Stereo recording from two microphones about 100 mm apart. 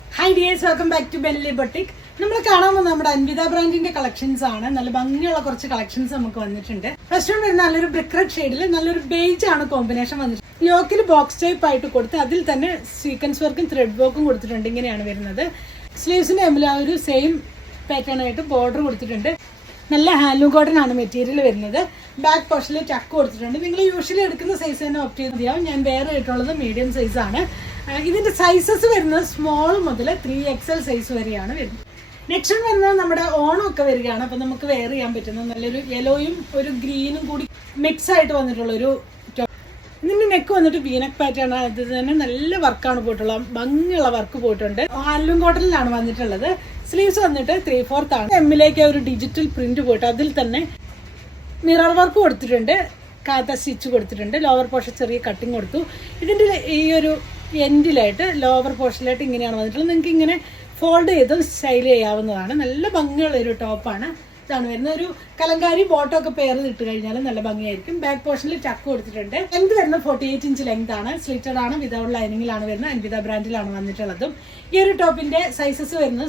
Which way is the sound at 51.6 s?
30° left (ahead or behind).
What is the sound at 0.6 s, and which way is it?
A woman's voice, 5° right (ahead or behind).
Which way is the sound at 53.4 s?
5° right (ahead or behind).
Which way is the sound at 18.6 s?
25° left (ahead or behind).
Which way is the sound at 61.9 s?
5° right (ahead or behind).